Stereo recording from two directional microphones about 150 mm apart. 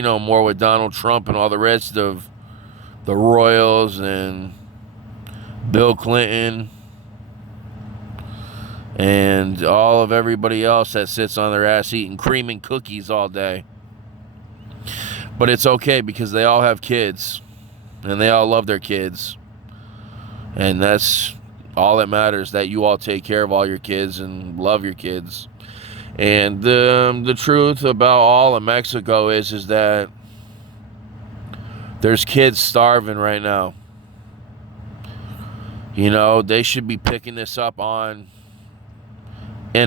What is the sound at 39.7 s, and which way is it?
A man's voice, 50° right (ahead or behind).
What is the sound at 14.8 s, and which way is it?
Speech, 55° right (ahead or behind).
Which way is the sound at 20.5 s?
55° right (ahead or behind).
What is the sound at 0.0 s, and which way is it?
Speech, 50° right (ahead or behind).